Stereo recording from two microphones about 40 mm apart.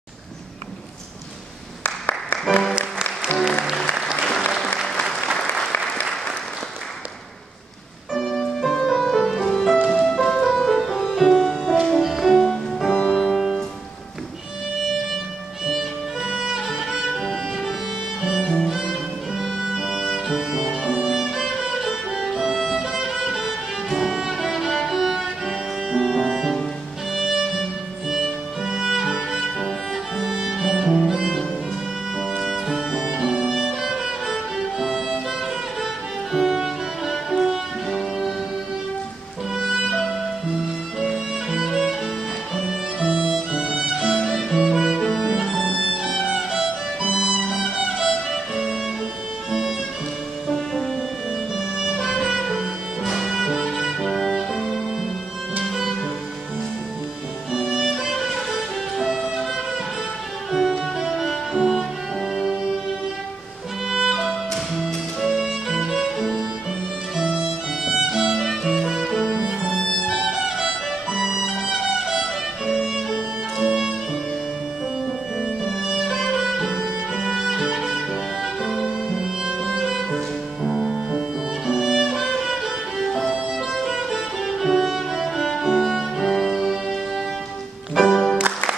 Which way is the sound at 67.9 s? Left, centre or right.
Centre.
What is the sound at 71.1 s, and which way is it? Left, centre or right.
Music, centre.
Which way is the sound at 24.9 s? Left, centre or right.
Centre.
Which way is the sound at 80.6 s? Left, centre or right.
Centre.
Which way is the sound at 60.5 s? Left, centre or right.
Centre.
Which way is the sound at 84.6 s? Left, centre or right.
Centre.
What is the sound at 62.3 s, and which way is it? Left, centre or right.
Music, centre.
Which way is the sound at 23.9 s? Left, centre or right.
Centre.